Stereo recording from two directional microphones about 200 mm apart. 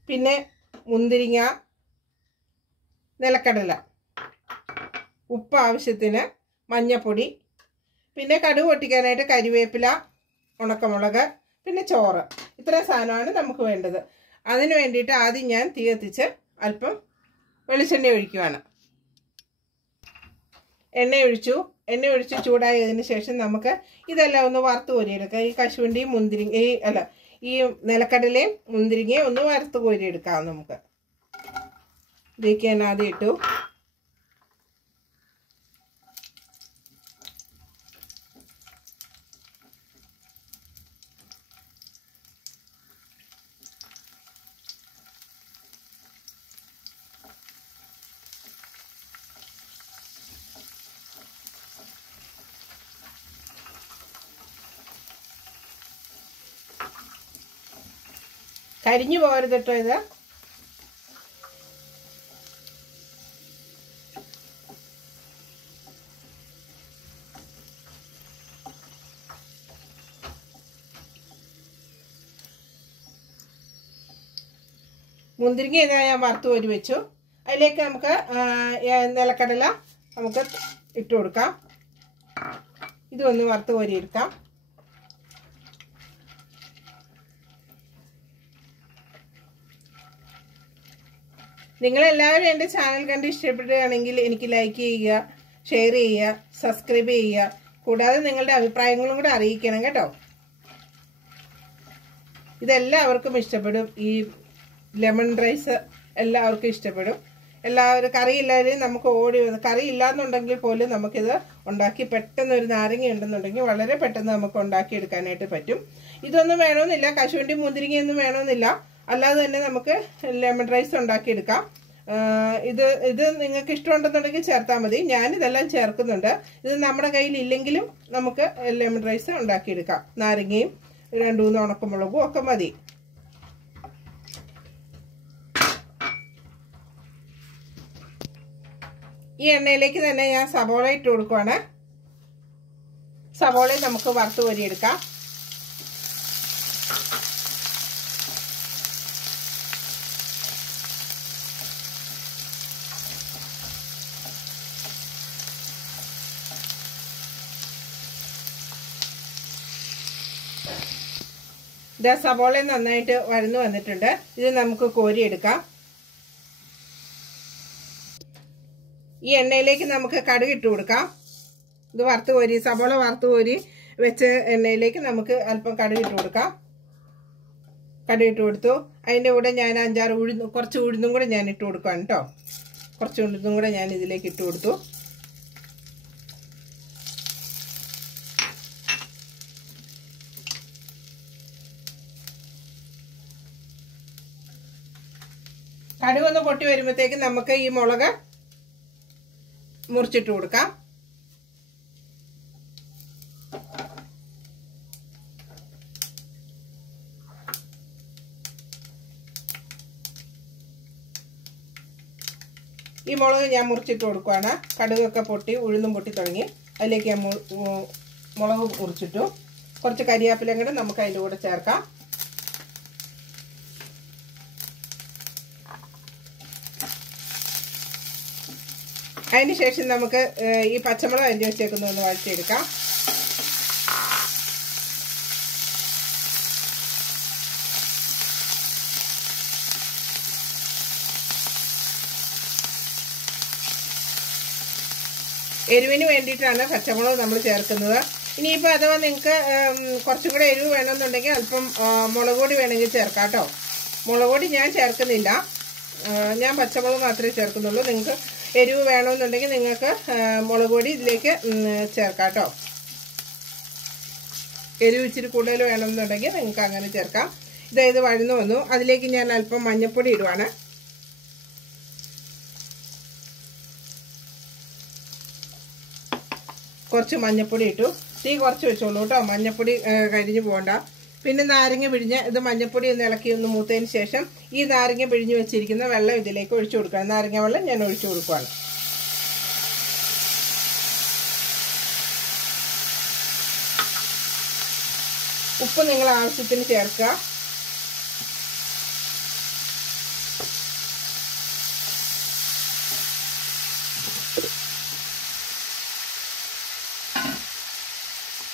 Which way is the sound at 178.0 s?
45° right (ahead or behind).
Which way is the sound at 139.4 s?
50° right (ahead or behind).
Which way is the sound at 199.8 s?
50° right (ahead or behind).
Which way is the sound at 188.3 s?
10° right (ahead or behind).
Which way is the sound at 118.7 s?
35° right (ahead or behind).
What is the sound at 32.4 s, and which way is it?
Speech, 45° right (ahead or behind).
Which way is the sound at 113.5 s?
30° right (ahead or behind).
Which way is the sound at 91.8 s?
40° right (ahead or behind).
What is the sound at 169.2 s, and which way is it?
Speech, 50° right (ahead or behind).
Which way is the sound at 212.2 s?
5° left (ahead or behind).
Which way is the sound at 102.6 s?
40° right (ahead or behind).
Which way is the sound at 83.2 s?
35° right (ahead or behind).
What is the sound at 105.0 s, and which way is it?
A woman's voice, 45° right (ahead or behind).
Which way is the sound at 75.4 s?
40° right (ahead or behind).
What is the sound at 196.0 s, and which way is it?
A woman's voice, 30° right (ahead or behind).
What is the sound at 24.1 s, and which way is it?
Speech, 45° right (ahead or behind).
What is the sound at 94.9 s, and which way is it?
A woman's voice, 40° right (ahead or behind).